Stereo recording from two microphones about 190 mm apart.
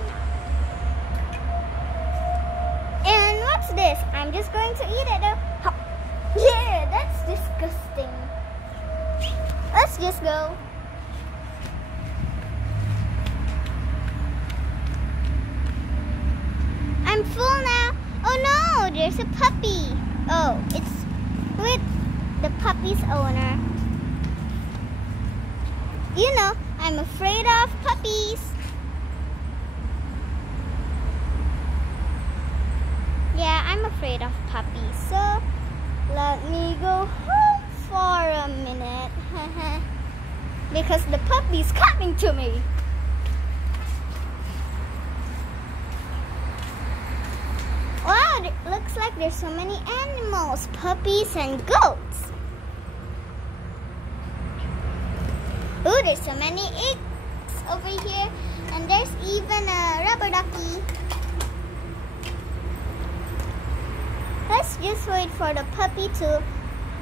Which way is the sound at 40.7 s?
10° right (ahead or behind).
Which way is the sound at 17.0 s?
Centre (ahead or behind).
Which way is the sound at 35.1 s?
15° right (ahead or behind).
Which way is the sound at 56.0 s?
25° left (ahead or behind).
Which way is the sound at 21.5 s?
10° right (ahead or behind).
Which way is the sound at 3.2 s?
20° right (ahead or behind).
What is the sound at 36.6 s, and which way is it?
Speech, 10° right (ahead or behind).